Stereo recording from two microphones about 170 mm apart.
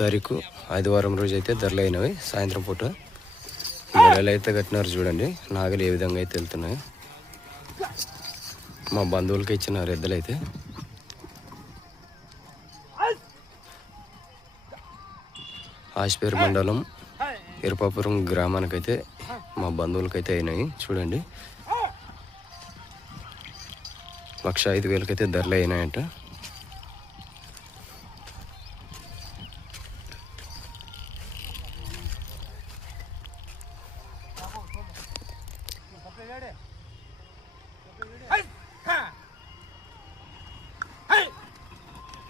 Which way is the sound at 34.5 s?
10° left (ahead or behind).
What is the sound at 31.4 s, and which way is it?
Vehicle, 15° left (ahead or behind).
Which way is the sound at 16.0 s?
Centre (ahead or behind).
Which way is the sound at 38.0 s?
25° right (ahead or behind).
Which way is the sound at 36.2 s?
15° right (ahead or behind).